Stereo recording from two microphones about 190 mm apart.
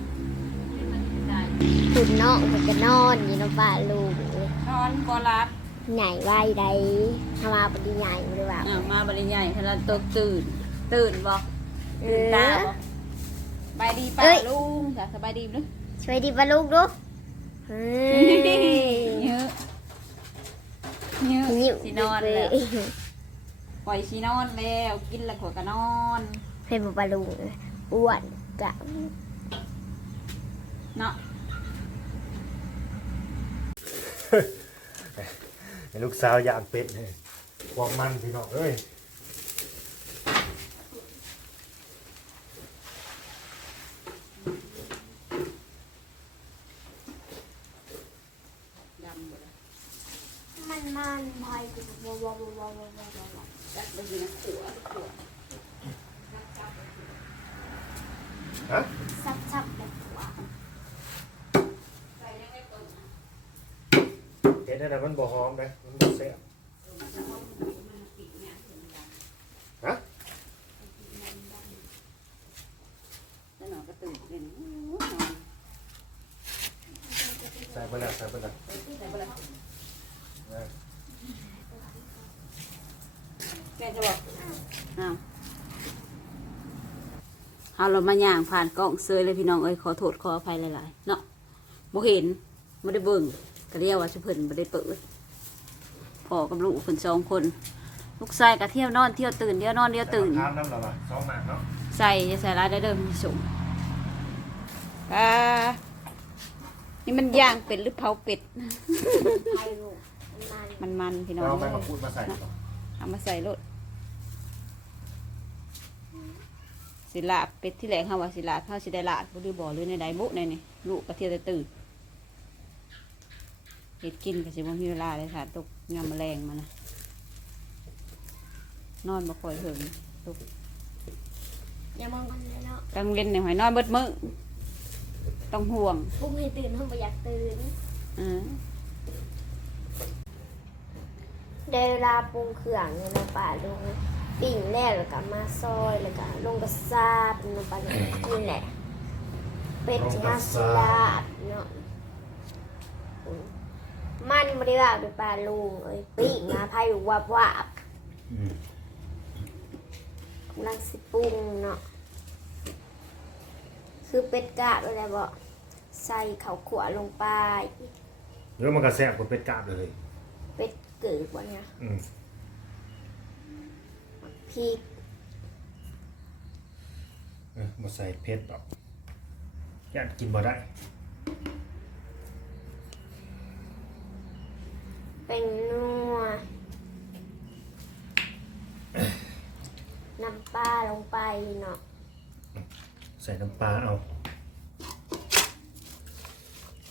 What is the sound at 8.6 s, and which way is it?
Speech, 25° right (ahead or behind).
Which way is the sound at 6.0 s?
25° left (ahead or behind).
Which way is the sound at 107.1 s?
5° left (ahead or behind).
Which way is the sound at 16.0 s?
10° left (ahead or behind).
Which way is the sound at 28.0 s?
20° left (ahead or behind).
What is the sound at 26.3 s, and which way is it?
A woman's voice, 5° left (ahead or behind).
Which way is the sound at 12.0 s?
15° left (ahead or behind).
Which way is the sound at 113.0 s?
Centre (ahead or behind).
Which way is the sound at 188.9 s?
60° right (ahead or behind).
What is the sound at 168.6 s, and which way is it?
Speech, 60° right (ahead or behind).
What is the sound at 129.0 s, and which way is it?
A woman's voice, centre (ahead or behind).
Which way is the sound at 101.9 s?
Centre (ahead or behind).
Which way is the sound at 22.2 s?
10° left (ahead or behind).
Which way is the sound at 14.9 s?
20° right (ahead or behind).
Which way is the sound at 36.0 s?
10° left (ahead or behind).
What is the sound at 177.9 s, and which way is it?
Speech, 60° right (ahead or behind).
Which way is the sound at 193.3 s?
65° right (ahead or behind).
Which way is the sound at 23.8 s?
10° right (ahead or behind).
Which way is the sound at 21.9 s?
5° right (ahead or behind).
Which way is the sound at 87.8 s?
15° left (ahead or behind).